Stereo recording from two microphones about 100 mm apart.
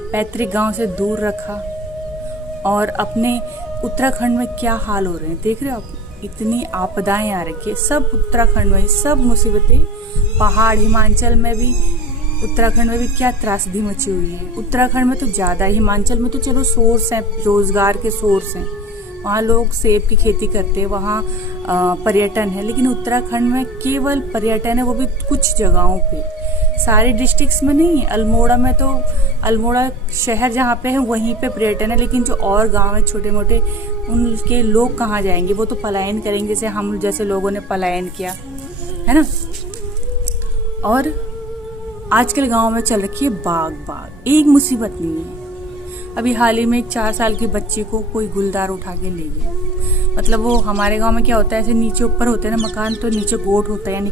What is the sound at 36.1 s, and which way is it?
A woman's voice, 30° right (ahead or behind).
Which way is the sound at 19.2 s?
30° right (ahead or behind).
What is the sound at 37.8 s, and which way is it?
A woman's voice, centre (ahead or behind).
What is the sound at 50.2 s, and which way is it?
Speech, 20° right (ahead or behind).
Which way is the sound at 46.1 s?
15° right (ahead or behind).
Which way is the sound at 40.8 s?
20° right (ahead or behind).